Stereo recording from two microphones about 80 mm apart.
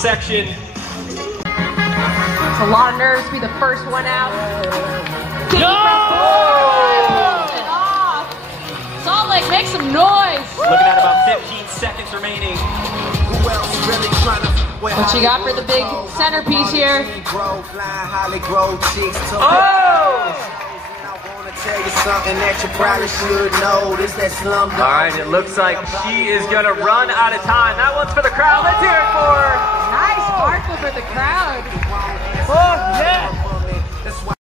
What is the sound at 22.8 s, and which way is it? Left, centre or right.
Speech, centre.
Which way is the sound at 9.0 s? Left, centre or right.
Right.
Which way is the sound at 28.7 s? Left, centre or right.
Right.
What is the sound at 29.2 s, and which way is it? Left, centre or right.
Speech, right.